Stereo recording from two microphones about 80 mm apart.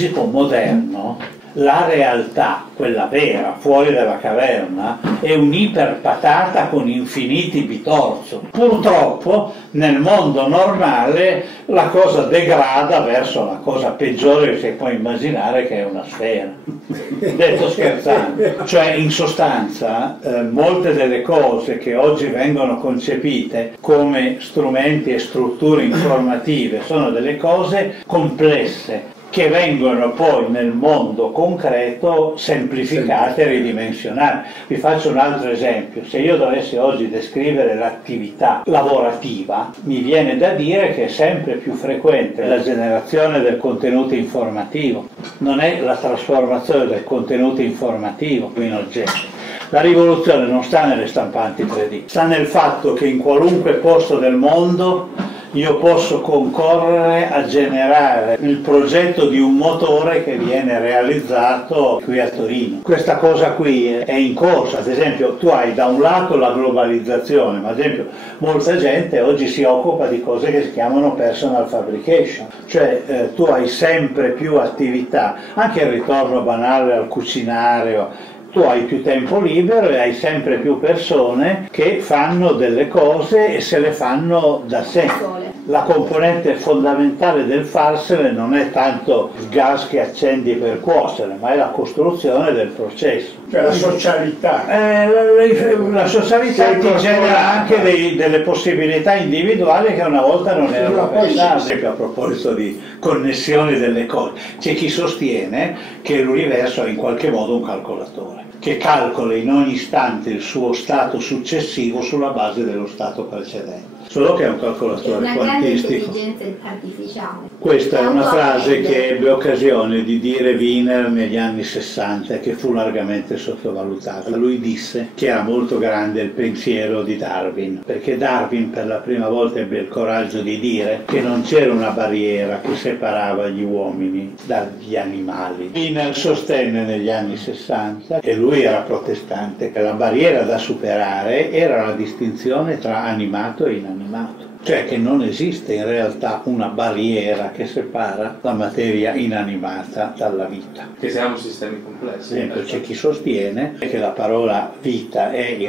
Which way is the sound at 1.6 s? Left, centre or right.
Centre.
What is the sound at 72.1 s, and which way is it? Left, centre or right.
Speech, centre.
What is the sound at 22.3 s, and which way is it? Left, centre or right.
A man's voice, centre.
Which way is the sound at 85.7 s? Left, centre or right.
Centre.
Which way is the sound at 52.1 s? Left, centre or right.
Centre.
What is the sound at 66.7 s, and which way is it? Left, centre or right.
A man's voice, centre.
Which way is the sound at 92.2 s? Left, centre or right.
Centre.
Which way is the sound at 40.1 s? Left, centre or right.
Centre.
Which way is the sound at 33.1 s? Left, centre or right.
Centre.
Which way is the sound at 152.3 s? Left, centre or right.
Centre.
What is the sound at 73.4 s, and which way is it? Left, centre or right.
Speech, centre.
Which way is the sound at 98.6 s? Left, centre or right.
Centre.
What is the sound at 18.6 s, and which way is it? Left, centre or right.
Speech, centre.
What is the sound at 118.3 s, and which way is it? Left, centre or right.
A man's voice, centre.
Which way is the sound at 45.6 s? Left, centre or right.
Centre.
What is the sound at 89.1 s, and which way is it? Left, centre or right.
A man's voice, centre.